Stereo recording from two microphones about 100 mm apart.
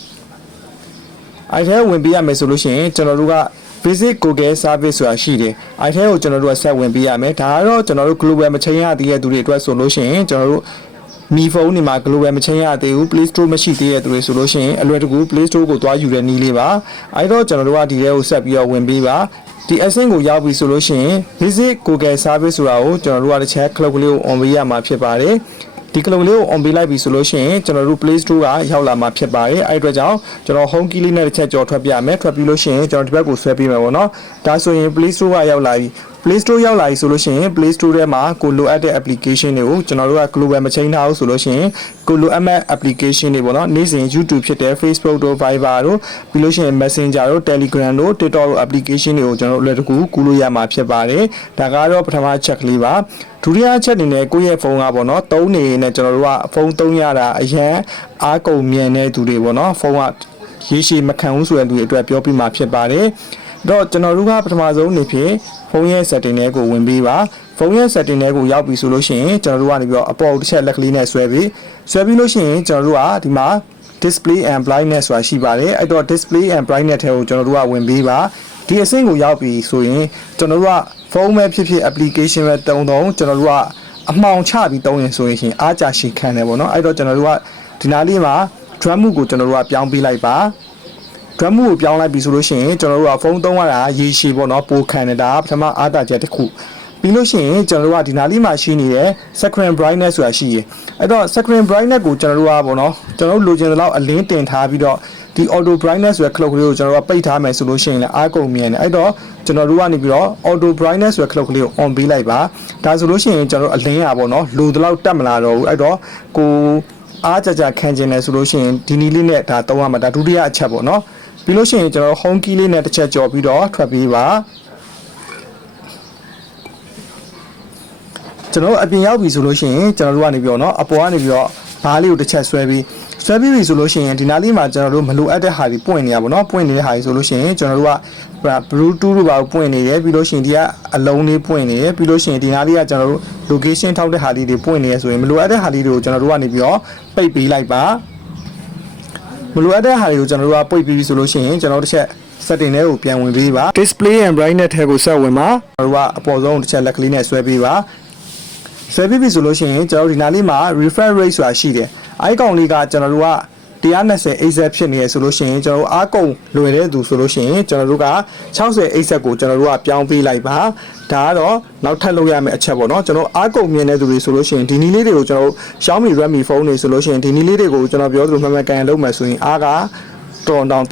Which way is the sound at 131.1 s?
35° left (ahead or behind).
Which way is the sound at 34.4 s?
35° left (ahead or behind).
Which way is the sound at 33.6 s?
25° left (ahead or behind).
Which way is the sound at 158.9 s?
35° left (ahead or behind).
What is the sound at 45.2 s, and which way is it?
Speech, 50° left (ahead or behind).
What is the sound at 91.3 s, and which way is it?
Speech, 35° left (ahead or behind).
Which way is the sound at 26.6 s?
50° left (ahead or behind).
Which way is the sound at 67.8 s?
50° left (ahead or behind).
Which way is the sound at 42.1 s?
40° left (ahead or behind).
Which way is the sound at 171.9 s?
45° left (ahead or behind).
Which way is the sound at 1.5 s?
45° left (ahead or behind).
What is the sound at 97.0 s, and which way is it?
Speech, 35° left (ahead or behind).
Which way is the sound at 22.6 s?
45° left (ahead or behind).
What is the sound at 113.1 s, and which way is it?
Speech, 35° left (ahead or behind).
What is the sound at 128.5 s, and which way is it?
Speech, 35° left (ahead or behind).